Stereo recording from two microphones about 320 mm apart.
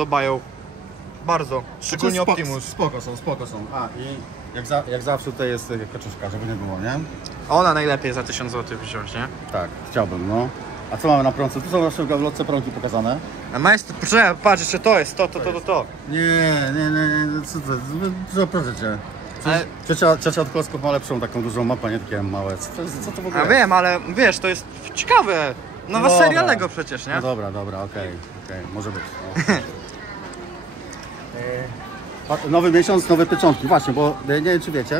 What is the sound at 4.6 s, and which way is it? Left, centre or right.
Speech, centre.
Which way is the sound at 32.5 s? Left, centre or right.
Centre.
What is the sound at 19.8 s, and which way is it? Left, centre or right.
Speech, centre.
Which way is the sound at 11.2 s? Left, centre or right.
Centre.